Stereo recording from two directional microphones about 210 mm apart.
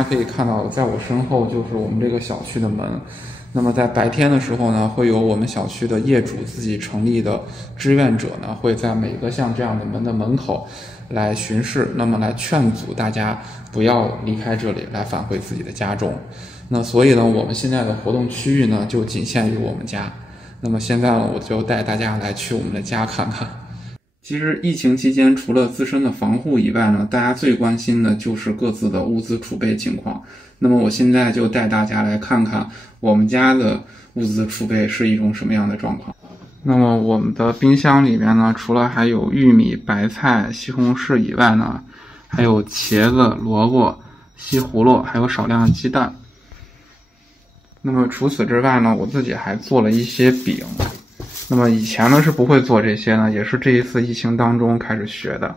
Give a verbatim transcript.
可以看到，在我身后就是我们这个小区的门。那么在白天的时候呢，会有我们小区的业主自己成立的志愿者呢，会在每个像这样的门的门口来巡视，那么来劝阻大家不要离开这里，来返回自己的家中。那所以呢，我们现在的活动区域呢，就仅限于我们家。那么现在呢，我就带大家来去我们的家看看。其实疫情期间，除了自身的防护以外呢，大家最关心的就是各自的物资储备情况。那么我现在就带大家来看看我们家的物资储备是一种什么样的状况。那么我们的冰箱里面呢，除了还有玉米、白菜、西红柿以外呢，还有茄子、萝卜、西葫芦，还有少量的鸡蛋。那么除此之外呢，我自己还做了一些饼。那么以前呢是不会做这些呢，也是这一次疫情当中开始学的。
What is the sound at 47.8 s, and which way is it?
Speech, 10° right (ahead or behind).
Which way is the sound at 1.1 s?
20° right (ahead or behind).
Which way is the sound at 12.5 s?
20° right (ahead or behind).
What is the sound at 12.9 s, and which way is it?
Speech, centre (ahead or behind).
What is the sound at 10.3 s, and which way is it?
Speech, centre (ahead or behind).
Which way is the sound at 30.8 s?
Centre (ahead or behind).